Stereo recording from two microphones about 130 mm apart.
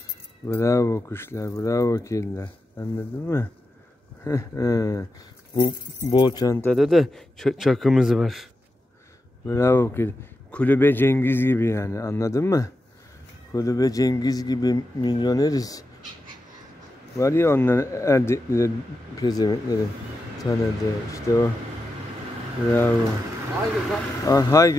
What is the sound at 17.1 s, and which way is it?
Speech, 20° left (ahead or behind).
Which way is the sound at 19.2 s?
30° left (ahead or behind).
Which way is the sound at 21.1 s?
20° left (ahead or behind).